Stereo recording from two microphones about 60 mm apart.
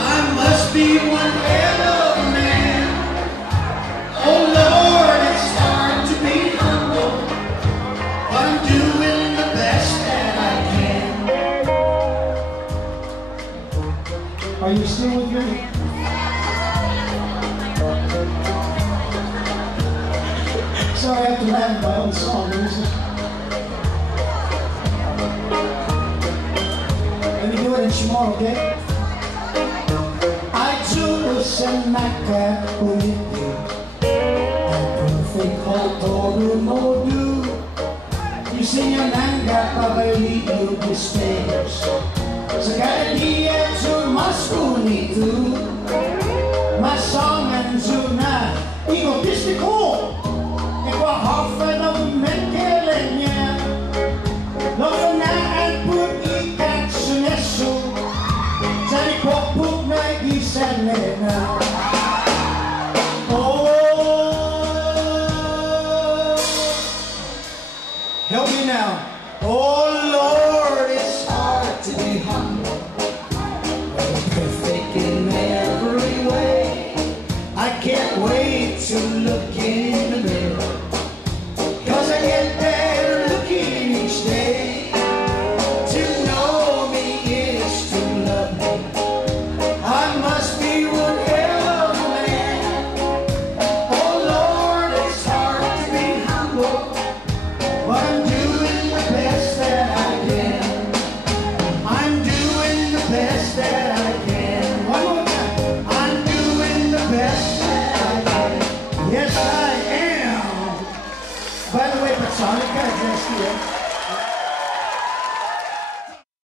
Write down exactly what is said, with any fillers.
I must be one hell of a man. Oh Lord, it's hard to be humble, but I'm doing the best that I can. Are you still with me? Sorry, I have to laugh at my own song. Let me do it in Shimon, okay? I took and Maca with you, and perfect Hotoru Modu. You see your manga, probably you mistakes. So gotta be a to Moscow, me too. My song and Zuna, egotistical. It was half of Mekelenia. Love na and put it at Sunesu. Sally pop put Nike Sanena. Oh, help me now. Oh Lord, it's hard to be humble, perfect in every way. I can't wait to look in the mirror, cause I get better looking each day. To know me is to love me. I must be one hell of a man. Oh Lord, it's hard to be humble, but I'm doing the best that I can. I'm doing the best that I can. One more time. I'm doing the best that I can. Yes, I am. By the way, Patsonic, I just here.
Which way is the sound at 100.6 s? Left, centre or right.
Centre.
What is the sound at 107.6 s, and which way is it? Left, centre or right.
Music, centre.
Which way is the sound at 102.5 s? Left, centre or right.
Centre.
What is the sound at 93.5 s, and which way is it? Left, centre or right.
Music, right.